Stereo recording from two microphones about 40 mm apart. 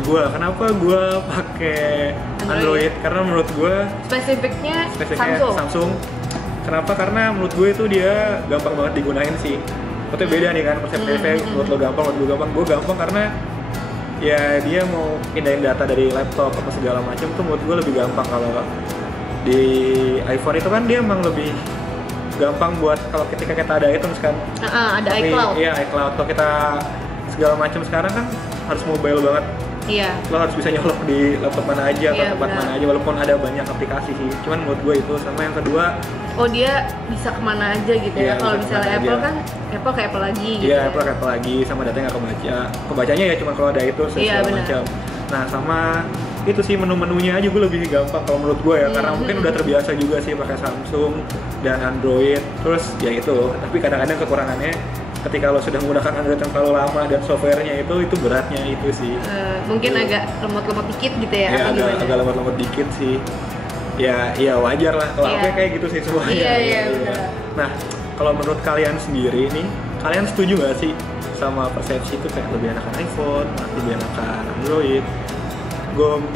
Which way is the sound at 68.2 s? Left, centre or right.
Centre.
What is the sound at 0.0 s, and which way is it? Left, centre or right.
Speech, centre.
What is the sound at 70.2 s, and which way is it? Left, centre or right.
Speech, centre.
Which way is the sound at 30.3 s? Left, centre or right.
Centre.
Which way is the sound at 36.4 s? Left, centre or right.
Centre.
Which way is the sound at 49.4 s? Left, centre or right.
Centre.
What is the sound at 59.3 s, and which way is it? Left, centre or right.
Speech, centre.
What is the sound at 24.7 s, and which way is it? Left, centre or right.
A woman's voice, centre.